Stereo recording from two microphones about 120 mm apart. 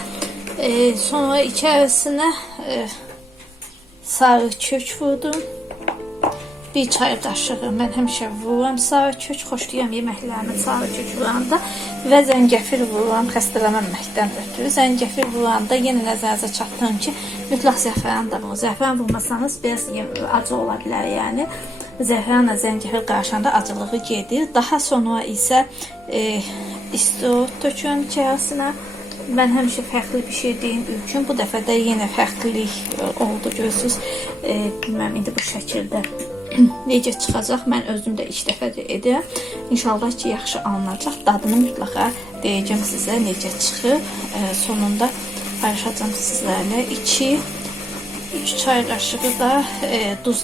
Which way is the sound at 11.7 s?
Centre (ahead or behind).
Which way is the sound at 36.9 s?
Centre (ahead or behind).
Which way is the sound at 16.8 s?
Centre (ahead or behind).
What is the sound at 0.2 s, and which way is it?
A woman's voice, centre (ahead or behind).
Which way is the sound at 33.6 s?
Centre (ahead or behind).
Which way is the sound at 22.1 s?
20° left (ahead or behind).